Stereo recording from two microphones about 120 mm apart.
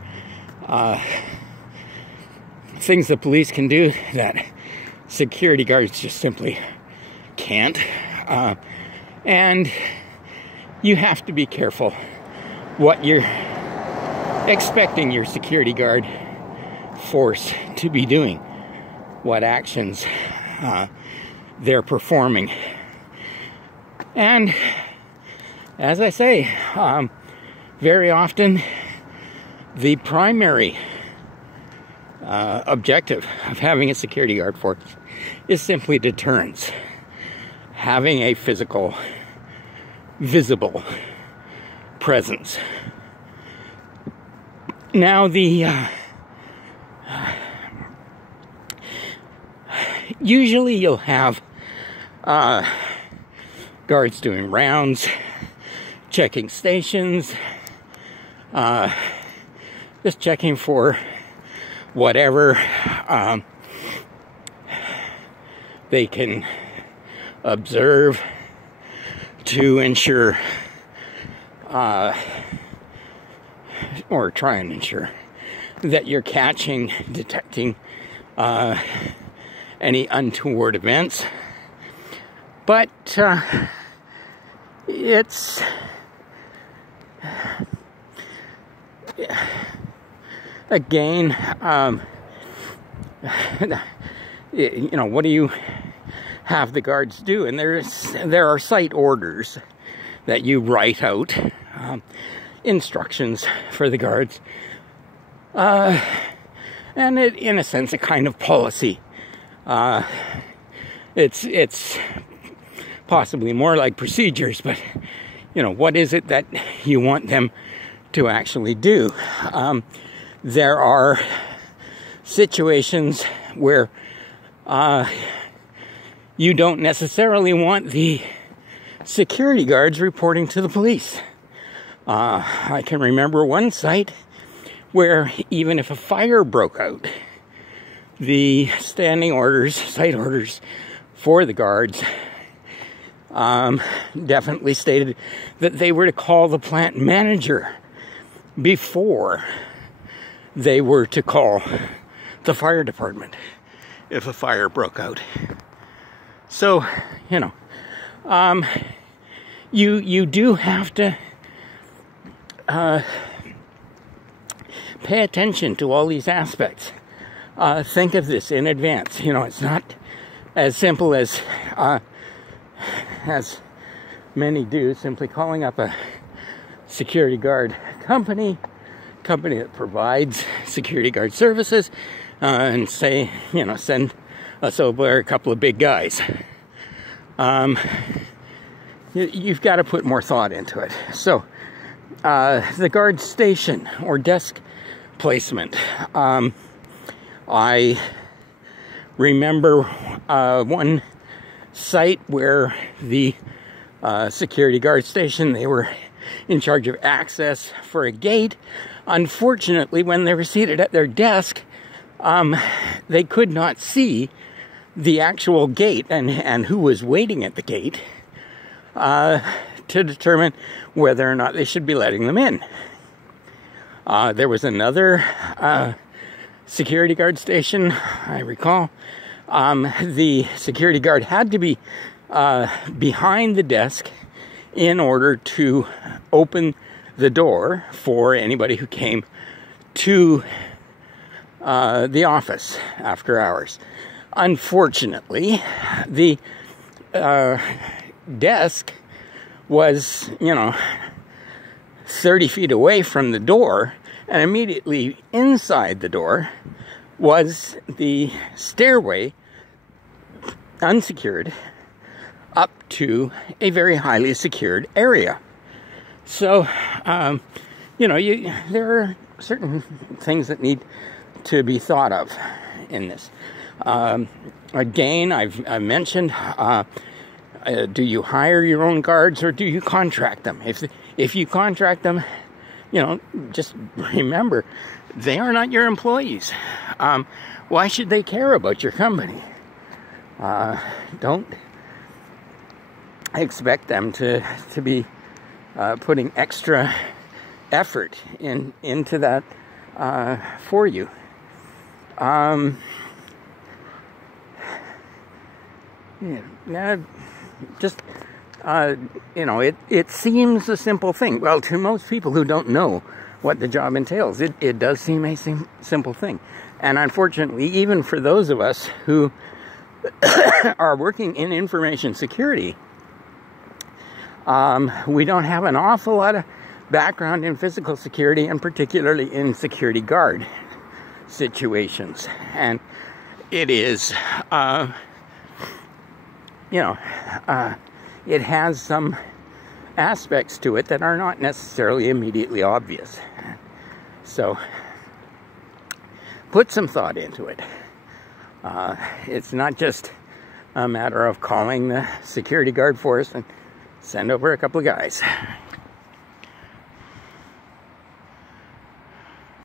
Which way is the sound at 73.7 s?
60° right (ahead or behind).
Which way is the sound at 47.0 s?
50° right (ahead or behind).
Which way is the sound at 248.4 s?
40° right (ahead or behind).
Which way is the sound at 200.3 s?
40° right (ahead or behind).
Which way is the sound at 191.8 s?
30° right (ahead or behind).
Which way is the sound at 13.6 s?
5° right (ahead or behind).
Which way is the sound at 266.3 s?
55° right (ahead or behind).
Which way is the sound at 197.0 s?
40° right (ahead or behind).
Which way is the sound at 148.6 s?
55° right (ahead or behind).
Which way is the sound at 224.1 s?
40° right (ahead or behind).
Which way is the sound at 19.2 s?
65° right (ahead or behind).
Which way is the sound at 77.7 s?
60° right (ahead or behind).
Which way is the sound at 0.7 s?
90° right.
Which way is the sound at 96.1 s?
35° right (ahead or behind).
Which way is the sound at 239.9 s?
45° right (ahead or behind).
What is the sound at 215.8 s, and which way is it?
Speech, 40° right (ahead or behind).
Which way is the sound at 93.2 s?
40° right (ahead or behind).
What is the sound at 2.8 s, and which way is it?
Speech, 90° right.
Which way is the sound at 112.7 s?
50° right (ahead or behind).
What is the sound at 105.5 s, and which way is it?
Speech, 45° right (ahead or behind).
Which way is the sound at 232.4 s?
45° right (ahead or behind).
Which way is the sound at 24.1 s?
65° right (ahead or behind).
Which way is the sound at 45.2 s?
70° right (ahead or behind).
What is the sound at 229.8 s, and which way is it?
Speech, 40° right (ahead or behind).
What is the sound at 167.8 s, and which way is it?
Speech, 35° right (ahead or behind).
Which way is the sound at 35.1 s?
75° right (ahead or behind).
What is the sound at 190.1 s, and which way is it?
Speech, 30° right (ahead or behind).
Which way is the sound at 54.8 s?
70° right (ahead or behind).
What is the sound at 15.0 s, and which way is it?
Speech, 90° right.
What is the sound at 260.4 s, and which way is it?
Speech, 35° right (ahead or behind).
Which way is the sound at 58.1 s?
55° right (ahead or behind).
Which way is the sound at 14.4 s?
65° right (ahead or behind).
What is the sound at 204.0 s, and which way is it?
Speech, 35° right (ahead or behind).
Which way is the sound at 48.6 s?
45° right (ahead or behind).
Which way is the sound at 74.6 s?
60° right (ahead or behind).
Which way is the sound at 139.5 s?
45° right (ahead or behind).